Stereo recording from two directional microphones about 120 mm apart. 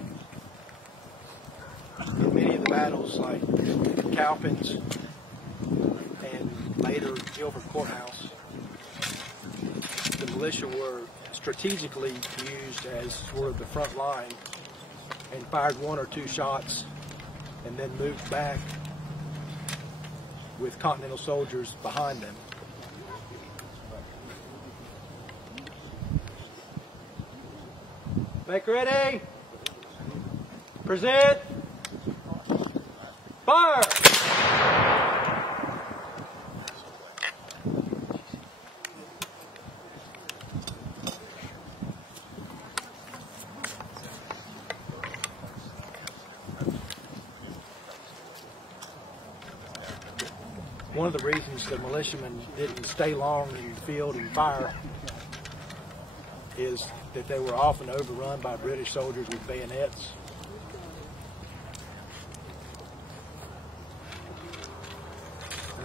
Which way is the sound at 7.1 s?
Centre (ahead or behind).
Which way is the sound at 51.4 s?
10° left (ahead or behind).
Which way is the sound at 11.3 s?
10° left (ahead or behind).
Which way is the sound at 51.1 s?
5° right (ahead or behind).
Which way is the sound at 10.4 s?
15° left (ahead or behind).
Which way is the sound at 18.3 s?
15° left (ahead or behind).